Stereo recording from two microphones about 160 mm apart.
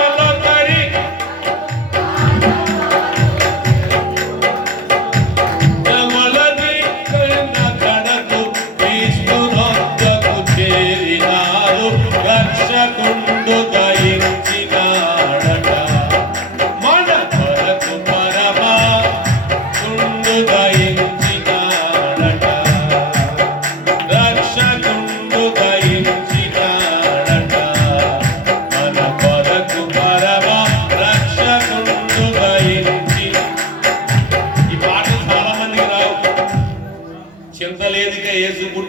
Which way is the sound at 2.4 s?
55° right (ahead or behind).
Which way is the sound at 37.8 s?
55° right (ahead or behind).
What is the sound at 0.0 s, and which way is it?
Music, 55° right (ahead or behind).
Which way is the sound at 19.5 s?
55° right (ahead or behind).